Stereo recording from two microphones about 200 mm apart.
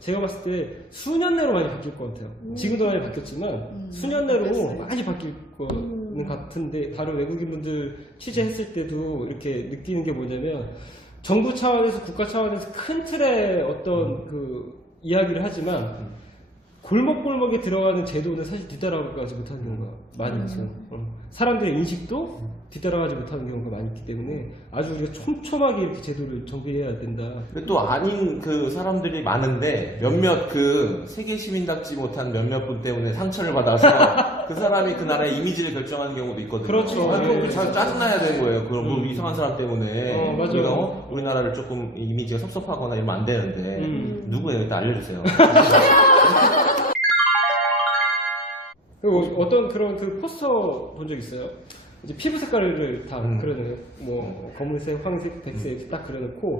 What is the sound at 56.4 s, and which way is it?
A man's voice, centre (ahead or behind).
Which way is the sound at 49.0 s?
30° left (ahead or behind).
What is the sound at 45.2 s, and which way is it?
A man's voice, 30° left (ahead or behind).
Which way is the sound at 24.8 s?
30° left (ahead or behind).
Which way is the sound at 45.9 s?
40° left (ahead or behind).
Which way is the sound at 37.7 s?
15° left (ahead or behind).